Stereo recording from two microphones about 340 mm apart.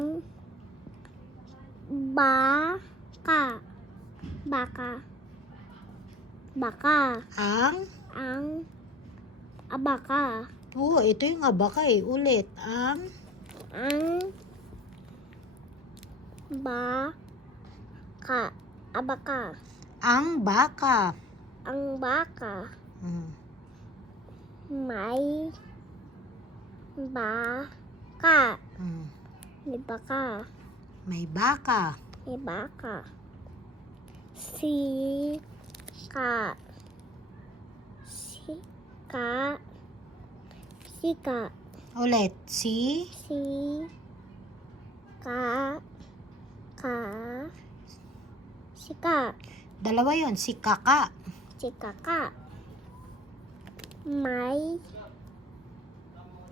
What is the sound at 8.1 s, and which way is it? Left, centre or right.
A woman's voice, centre.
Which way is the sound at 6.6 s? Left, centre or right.
Centre.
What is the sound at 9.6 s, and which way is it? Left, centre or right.
A woman's voice, centre.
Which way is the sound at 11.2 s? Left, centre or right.
Left.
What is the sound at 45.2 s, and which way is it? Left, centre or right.
A woman's voice, centre.